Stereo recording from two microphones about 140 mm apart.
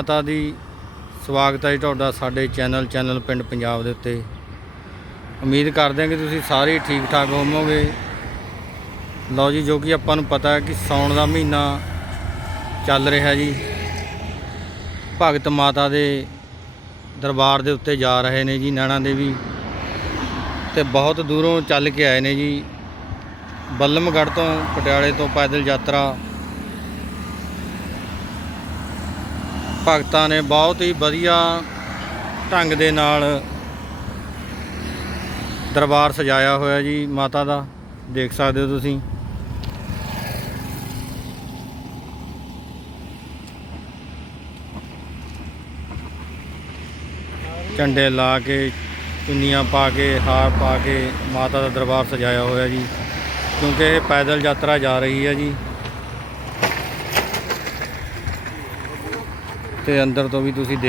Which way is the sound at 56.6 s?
80° left.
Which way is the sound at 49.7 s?
5° left (ahead or behind).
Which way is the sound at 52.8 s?
90° left.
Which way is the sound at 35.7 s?
Centre (ahead or behind).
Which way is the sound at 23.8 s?
Centre (ahead or behind).